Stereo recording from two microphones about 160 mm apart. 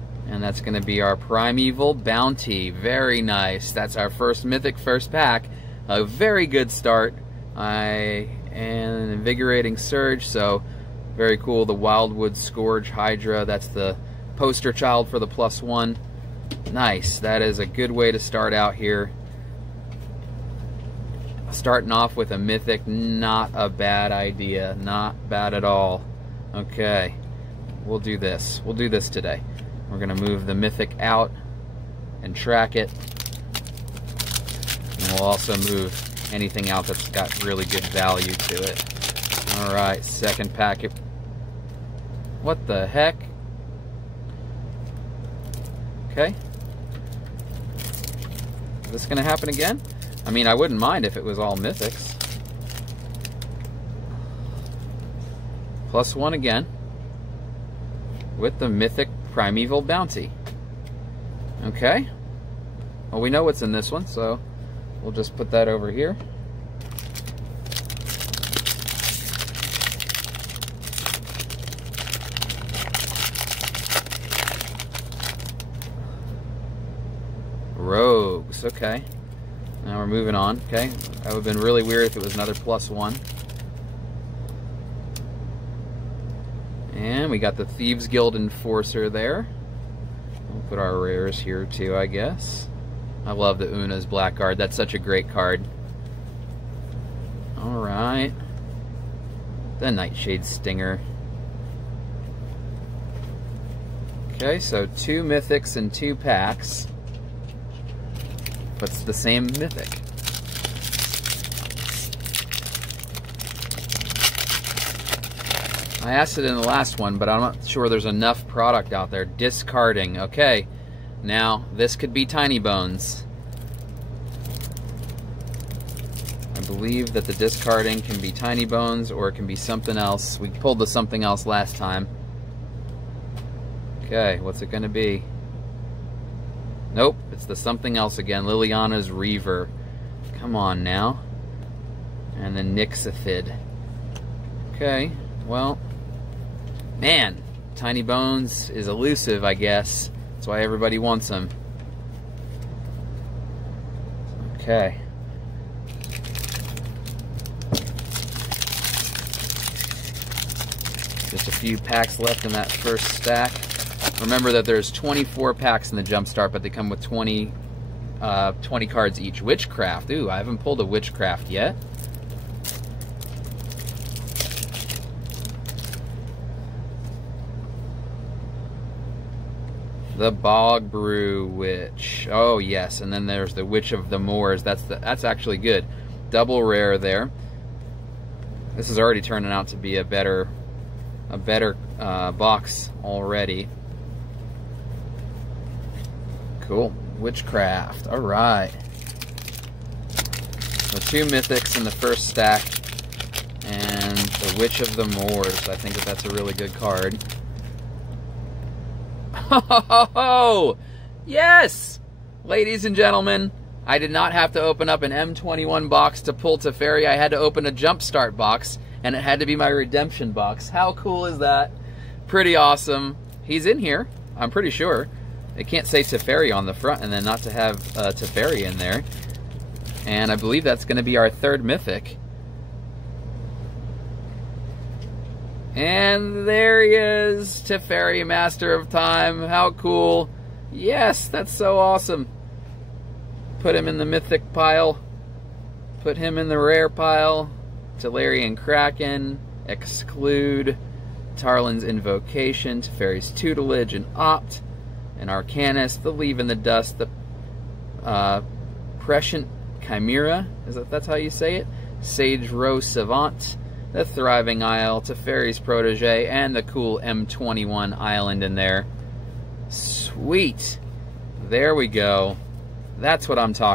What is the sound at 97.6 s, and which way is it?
Speech, 10° left (ahead or behind).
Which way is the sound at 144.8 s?
10° left (ahead or behind).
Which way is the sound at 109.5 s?
Centre (ahead or behind).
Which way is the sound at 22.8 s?
10° left (ahead or behind).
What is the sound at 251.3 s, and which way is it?
Speech, 10° left (ahead or behind).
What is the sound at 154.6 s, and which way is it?
Speech, 20° left (ahead or behind).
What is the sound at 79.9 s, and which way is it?
Speech, 10° left (ahead or behind).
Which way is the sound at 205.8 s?
Centre (ahead or behind).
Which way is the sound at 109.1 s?
15° left (ahead or behind).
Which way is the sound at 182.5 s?
10° left (ahead or behind).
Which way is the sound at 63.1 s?
15° left (ahead or behind).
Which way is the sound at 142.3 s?
10° left (ahead or behind).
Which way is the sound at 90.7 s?
10° left (ahead or behind).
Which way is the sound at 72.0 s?
5° left (ahead or behind).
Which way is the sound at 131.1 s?
Centre (ahead or behind).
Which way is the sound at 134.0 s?
10° left (ahead or behind).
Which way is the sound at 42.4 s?
10° left (ahead or behind).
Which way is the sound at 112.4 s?
5° left (ahead or behind).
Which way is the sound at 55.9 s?
10° left (ahead or behind).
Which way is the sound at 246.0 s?
10° left (ahead or behind).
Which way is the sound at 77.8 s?
10° left (ahead or behind).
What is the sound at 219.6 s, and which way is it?
Speech, 20° left (ahead or behind).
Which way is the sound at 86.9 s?
10° left (ahead or behind).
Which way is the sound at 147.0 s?
10° left (ahead or behind).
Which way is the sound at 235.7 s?
10° left (ahead or behind).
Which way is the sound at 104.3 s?
10° left (ahead or behind).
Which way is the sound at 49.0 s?
10° left (ahead or behind).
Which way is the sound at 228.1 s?
5° left (ahead or behind).